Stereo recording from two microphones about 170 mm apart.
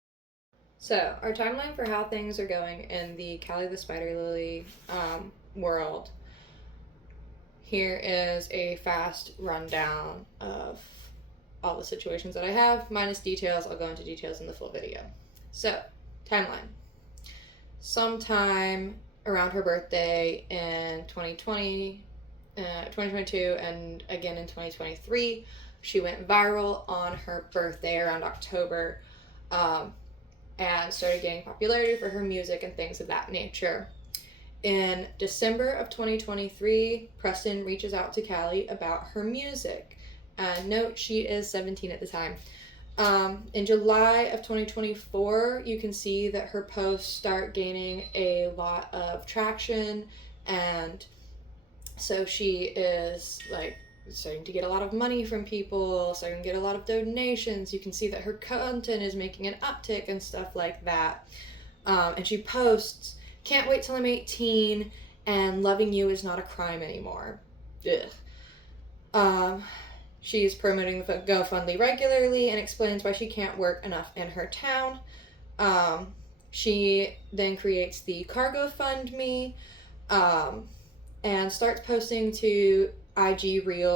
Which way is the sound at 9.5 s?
20° left (ahead or behind).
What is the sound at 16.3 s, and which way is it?
A woman's voice, 25° left (ahead or behind).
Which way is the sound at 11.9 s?
20° left (ahead or behind).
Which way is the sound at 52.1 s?
25° left (ahead or behind).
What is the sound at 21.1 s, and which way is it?
Speech, 20° left (ahead or behind).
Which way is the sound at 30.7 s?
25° left (ahead or behind).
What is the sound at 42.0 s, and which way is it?
Speech, 20° left (ahead or behind).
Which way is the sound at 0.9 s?
20° left (ahead or behind).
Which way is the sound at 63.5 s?
25° left (ahead or behind).